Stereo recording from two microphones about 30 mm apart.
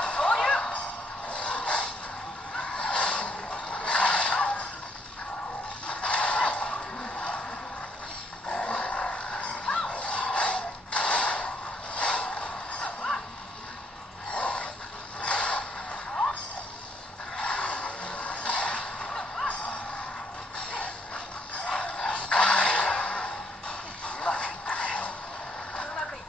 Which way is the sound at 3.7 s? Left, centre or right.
Left.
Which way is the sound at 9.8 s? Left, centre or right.
Left.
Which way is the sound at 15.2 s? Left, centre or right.
Left.